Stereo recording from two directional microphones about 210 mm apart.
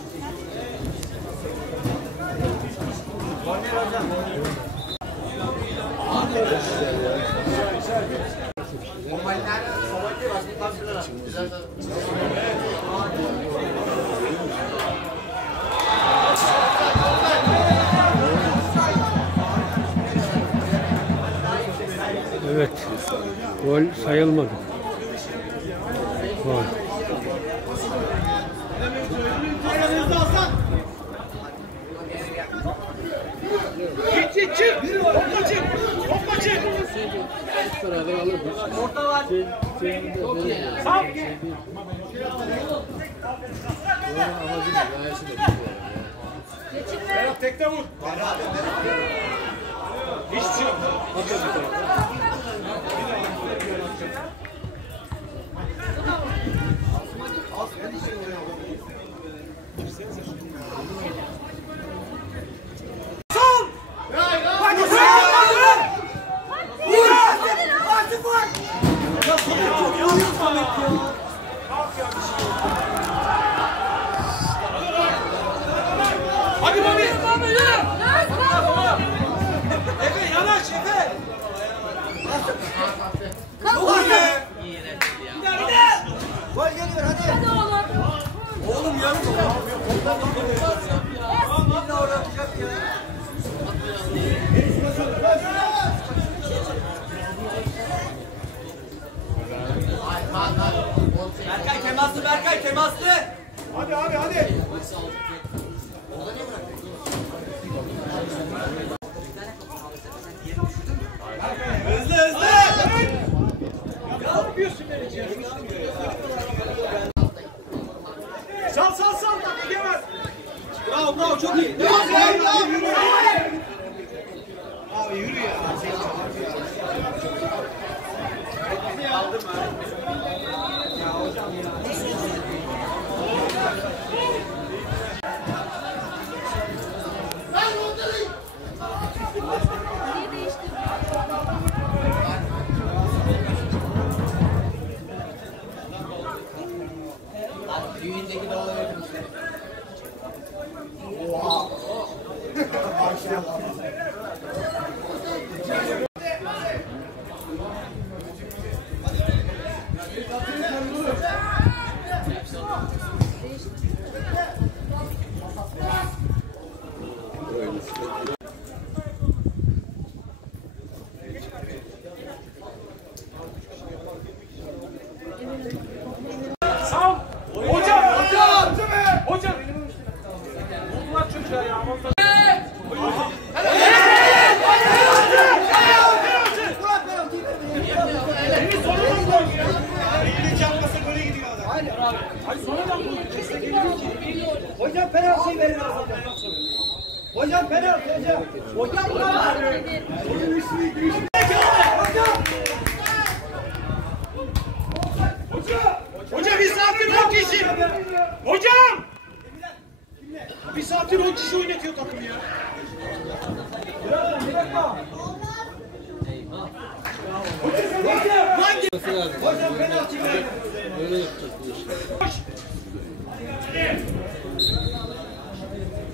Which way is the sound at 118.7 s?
50° right (ahead or behind).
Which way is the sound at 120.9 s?
35° right (ahead or behind).